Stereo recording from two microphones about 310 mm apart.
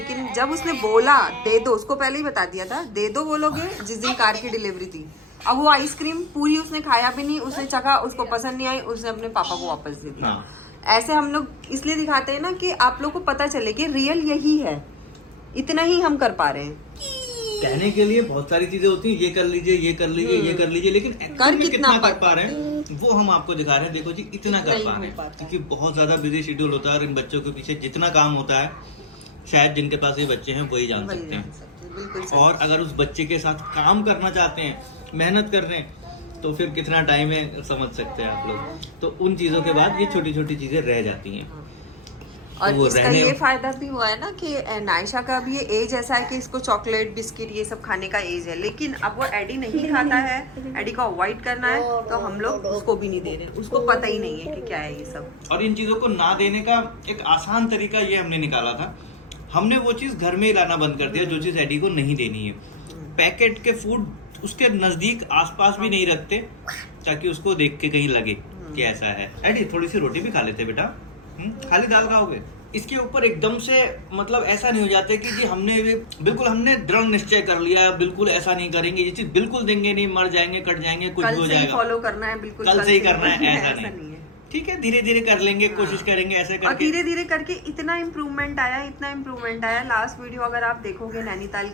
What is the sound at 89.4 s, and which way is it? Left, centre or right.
A woman's voice, centre.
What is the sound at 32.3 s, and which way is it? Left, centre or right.
A man's voice, left.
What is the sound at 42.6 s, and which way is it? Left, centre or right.
A woman's voice, centre.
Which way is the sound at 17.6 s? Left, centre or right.
Left.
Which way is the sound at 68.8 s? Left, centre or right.
Left.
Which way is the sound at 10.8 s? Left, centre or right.
Centre.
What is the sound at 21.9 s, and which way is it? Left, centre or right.
Speech, left.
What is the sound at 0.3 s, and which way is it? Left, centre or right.
A woman's voice, centre.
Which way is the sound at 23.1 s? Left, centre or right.
Centre.